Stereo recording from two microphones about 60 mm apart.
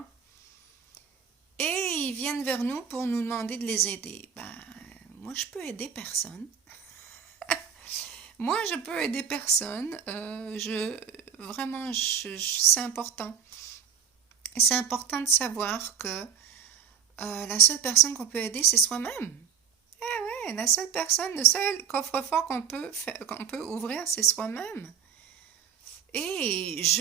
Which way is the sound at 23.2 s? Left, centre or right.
Left.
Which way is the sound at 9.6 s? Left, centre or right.
Left.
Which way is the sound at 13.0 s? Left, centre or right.
Left.